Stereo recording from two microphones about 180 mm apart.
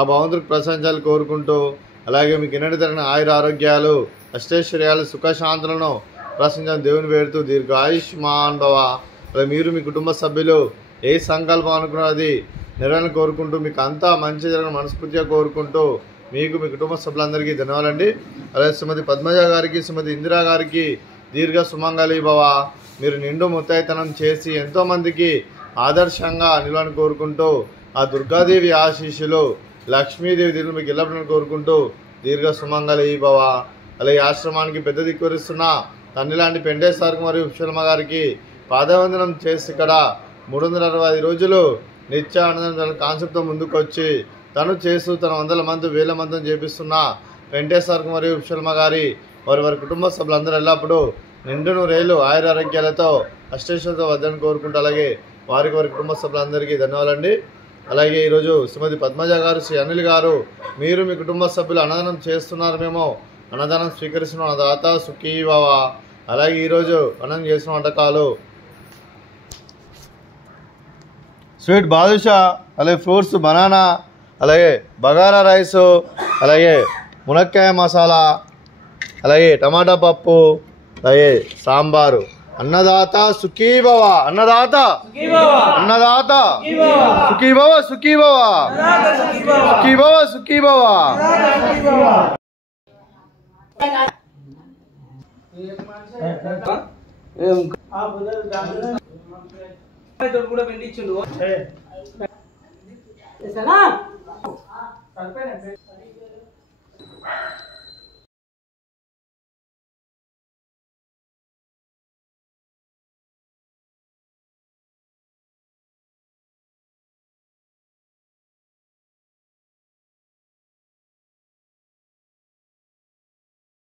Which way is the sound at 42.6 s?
20° right (ahead or behind).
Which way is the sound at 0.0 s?
30° right (ahead or behind).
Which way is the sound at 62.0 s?
30° right (ahead or behind).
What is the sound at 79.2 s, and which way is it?
Speech, 5° right (ahead or behind).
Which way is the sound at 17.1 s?
15° right (ahead or behind).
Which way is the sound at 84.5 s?
10° right (ahead or behind).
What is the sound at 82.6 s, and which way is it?
A man's voice, 20° left (ahead or behind).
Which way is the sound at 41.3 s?
25° right (ahead or behind).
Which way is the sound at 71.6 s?
5° left (ahead or behind).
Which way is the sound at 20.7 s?
15° right (ahead or behind).